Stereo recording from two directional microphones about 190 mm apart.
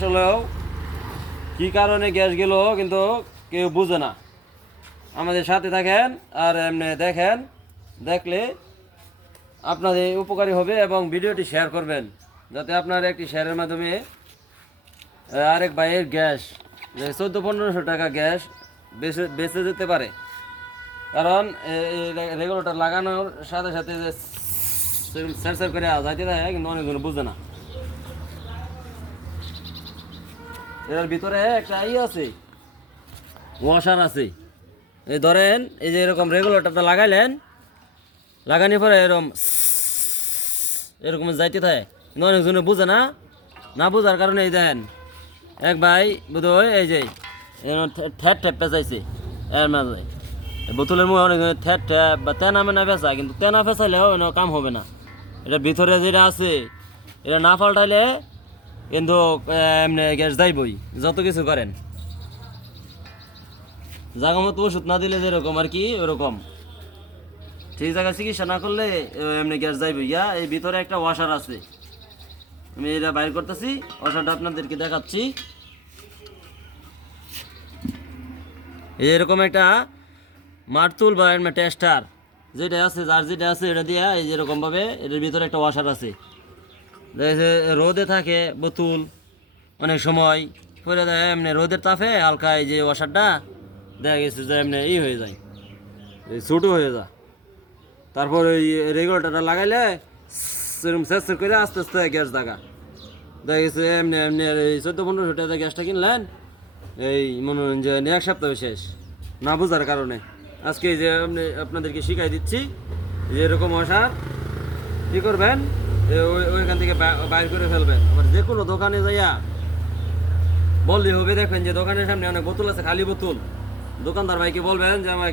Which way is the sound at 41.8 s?
70° left (ahead or behind).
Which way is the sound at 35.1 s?
50° left (ahead or behind).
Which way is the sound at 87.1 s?
50° left (ahead or behind).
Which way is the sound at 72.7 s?
10° left (ahead or behind).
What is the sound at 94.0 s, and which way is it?
Speech, 50° left (ahead or behind).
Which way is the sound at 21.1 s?
Centre (ahead or behind).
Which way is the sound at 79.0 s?
65° left (ahead or behind).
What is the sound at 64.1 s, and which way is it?
A man's voice, 35° left (ahead or behind).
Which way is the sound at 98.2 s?
15° left (ahead or behind).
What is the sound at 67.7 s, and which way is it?
A man's voice, 10° left (ahead or behind).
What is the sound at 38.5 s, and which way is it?
Hiss, 70° left (ahead or behind).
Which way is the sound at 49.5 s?
30° left (ahead or behind).